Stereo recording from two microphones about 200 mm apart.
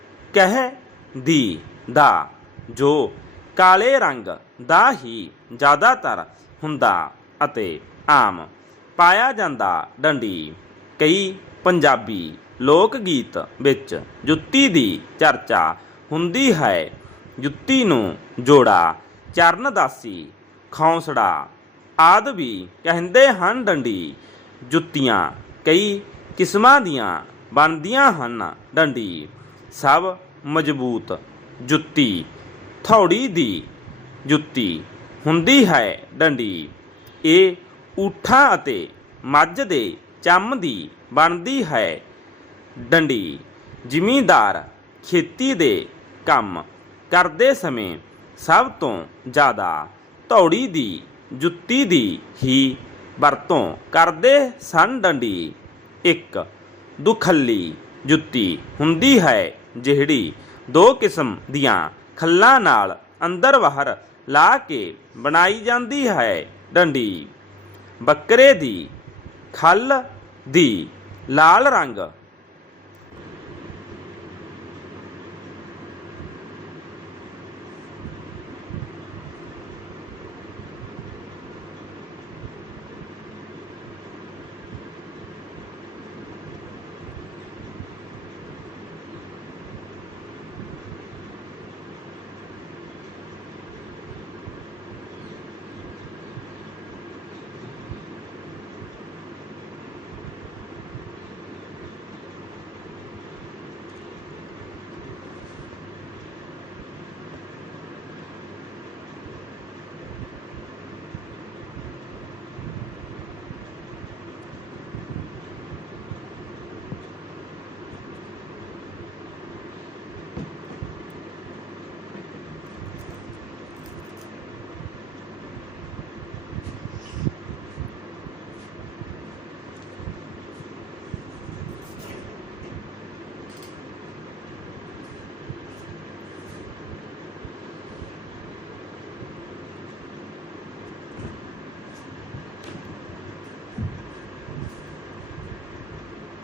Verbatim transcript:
ਕਹਿ ਦੀ ਦਾ, ਜੋ ਕਾਲੇ ਰੰਗ ਦਾ ਹੀ ਜ਼ਿਆਦਾਤਰ ਹੁੰਦਾ ਅਤੇ ਆਮ ਪਾਇਆ ਜਾਂਦਾ। ਡੰਡੀ। ਕਈ ਪੰਜਾਬੀ ਲੋਕ ਗੀਤ ਵਿੱਚ ਜੁੱਤੀ ਦੀ ਚਰਚਾ ਹੁੰਦੀ ਹੈ। ਜੁੱਤੀ ਨੂੰ ਜੋੜਾ, ਚਰਨਦਾਸੀ, ਖੌਂਸੜਾ ਆਦਿ ਵੀ ਕਹਿੰਦੇ ਹਨ। ਡੰਡੀ। ਜੁੱਤੀਆਂ ਕਈ ਕਿਸਮਾਂ ਦੀਆਂ ਬਣਦੀਆਂ ਹਨ। ਡੰਡੀ। ਸਭ ਮਜ਼ਬੂਤ ਜੁੱਤੀ ਥੌੜੀ ਦੀ ਜੁੱਤੀ ਹੁੰਦੀ ਹੈ। ਡੰਡੀ। ਇਹ ਊਠਾਂ ਅਤੇ ਮੱਝ ਦੇ ਚੰਮ ਦੀ ਬਣਦੀ ਹੈ। ਡੰਡੀ। ਜ਼ਿਮੀਂਦਾਰ ਖੇਤੀ ਦੇ ਕੰਮ ਕਰਦੇ ਸਮੇਂ ਸਭ ਤੋਂ ਜ਼ਿਆਦਾ ਥੌੜੀ ਦੀ ਜੁੱਤੀ ਦੀ ਹੀ ਵਰਤੋਂ ਕਰਦੇ ਸਨ। ਡੰਡੀ। ਇੱਕ ਦੁਖੱਲੀ ਜੁੱਤੀ ਹੁੰਦੀ ਹੈ, ਜਿਹੜੀ ਦੋ ਕਿਸਮ ਦੀਆਂ ਖੱਲਾਂ ਨਾਲ ਅੰਦਰ ਬਾਹਰ ਲਾ ਕੇ ਬਣਾਈ ਜਾਂਦੀ ਹੈ। ਡੰਡੀ। ਬੱਕਰੇ ਦੀ ਖੱਲ ਦੀ ਲਾਲ ਰੰਗ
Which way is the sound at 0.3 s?
15° left (ahead or behind).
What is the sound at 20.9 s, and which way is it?
Speech, 15° left (ahead or behind).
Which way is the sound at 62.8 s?
15° left (ahead or behind).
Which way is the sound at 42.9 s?
15° left (ahead or behind).